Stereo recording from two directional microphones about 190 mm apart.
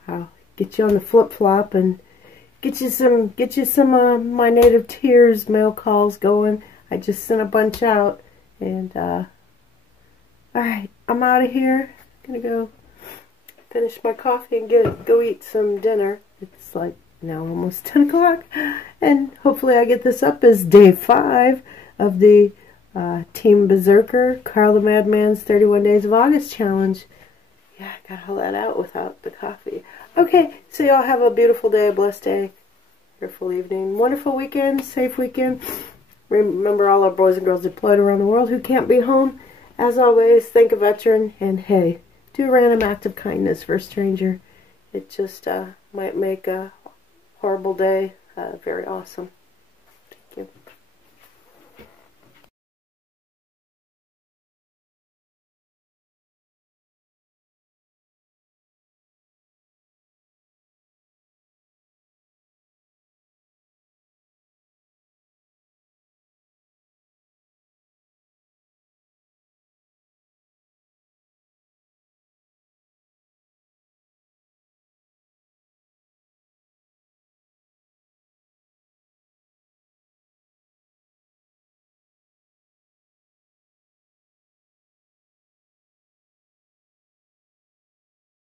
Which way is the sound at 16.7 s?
40° left (ahead or behind).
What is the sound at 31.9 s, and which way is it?
Speech, 40° left (ahead or behind).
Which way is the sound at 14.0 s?
55° left (ahead or behind).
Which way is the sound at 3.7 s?
45° left (ahead or behind).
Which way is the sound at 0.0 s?
45° left (ahead or behind).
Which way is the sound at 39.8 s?
25° left (ahead or behind).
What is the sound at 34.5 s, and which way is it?
Speech, 45° left (ahead or behind).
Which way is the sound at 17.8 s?
50° left (ahead or behind).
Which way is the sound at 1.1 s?
35° left (ahead or behind).